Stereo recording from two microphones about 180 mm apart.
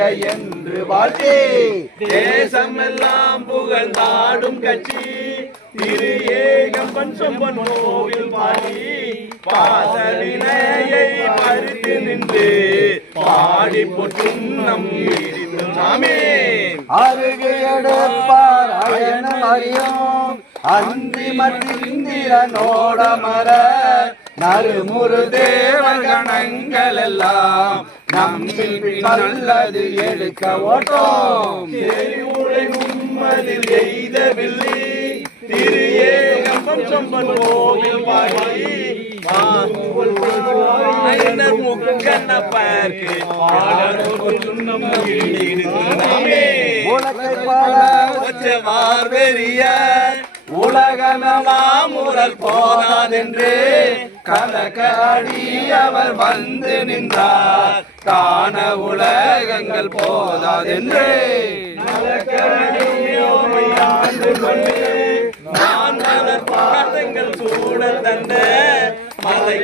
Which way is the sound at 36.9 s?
75° left (ahead or behind).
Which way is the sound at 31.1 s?
20° left (ahead or behind).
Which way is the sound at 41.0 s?
75° left (ahead or behind).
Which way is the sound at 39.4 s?
85° left.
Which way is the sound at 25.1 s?
20° left (ahead or behind).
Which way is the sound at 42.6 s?
50° left (ahead or behind).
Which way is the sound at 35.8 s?
75° left (ahead or behind).